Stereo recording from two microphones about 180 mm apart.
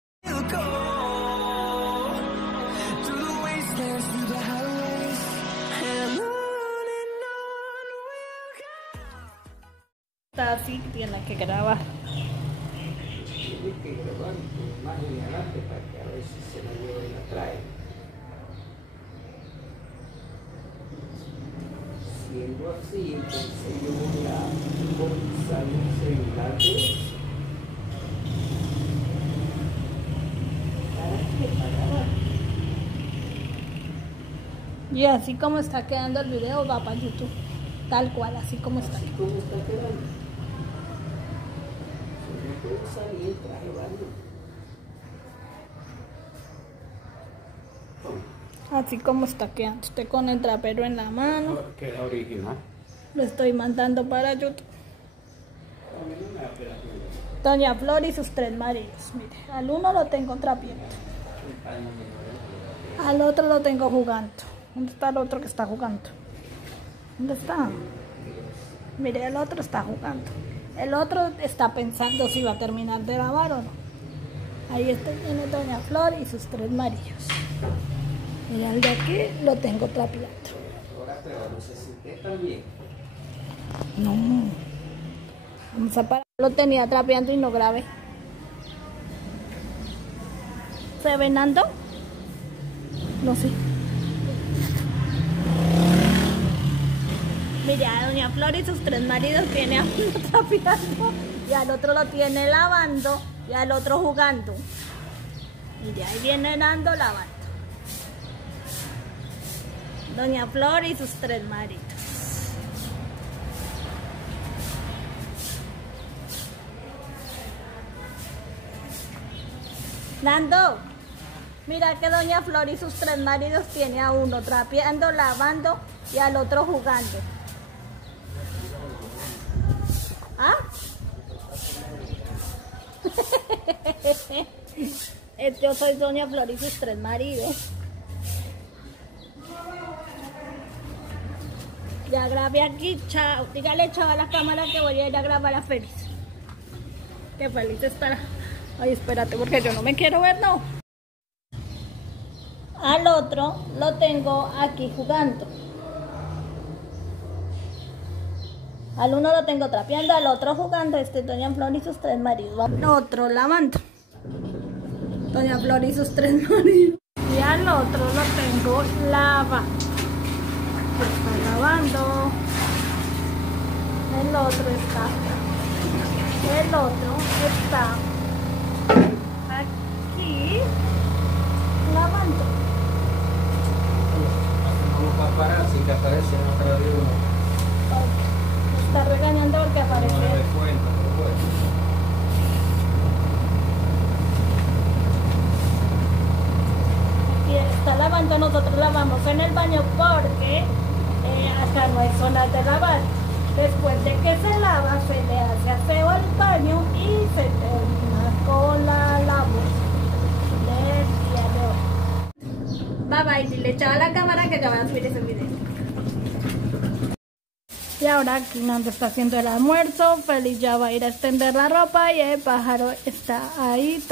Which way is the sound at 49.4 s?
50° right (ahead or behind).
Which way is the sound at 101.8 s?
50° right (ahead or behind).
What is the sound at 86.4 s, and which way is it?
A woman's voice, 25° right (ahead or behind).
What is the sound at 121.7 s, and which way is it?
A woman's voice, 55° right (ahead or behind).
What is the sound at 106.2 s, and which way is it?
A woman's voice, 55° right (ahead or behind).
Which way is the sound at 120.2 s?
50° right (ahead or behind).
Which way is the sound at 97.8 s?
45° right (ahead or behind).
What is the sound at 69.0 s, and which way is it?
A woman's voice, 5° right (ahead or behind).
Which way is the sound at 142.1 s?
55° right (ahead or behind).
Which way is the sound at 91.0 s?
35° right (ahead or behind).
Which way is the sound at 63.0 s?
35° right (ahead or behind).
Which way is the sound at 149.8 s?
40° left (ahead or behind).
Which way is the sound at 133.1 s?
55° right (ahead or behind).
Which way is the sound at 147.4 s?
65° right (ahead or behind).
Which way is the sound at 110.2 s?
50° right (ahead or behind).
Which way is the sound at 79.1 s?
45° left (ahead or behind).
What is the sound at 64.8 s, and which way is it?
A woman's voice, 10° right (ahead or behind).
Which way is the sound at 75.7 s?
20° right (ahead or behind).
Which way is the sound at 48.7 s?
30° right (ahead or behind).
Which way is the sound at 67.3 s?
10° right (ahead or behind).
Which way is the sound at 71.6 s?
30° right (ahead or behind).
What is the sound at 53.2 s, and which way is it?
A woman's voice, 40° right (ahead or behind).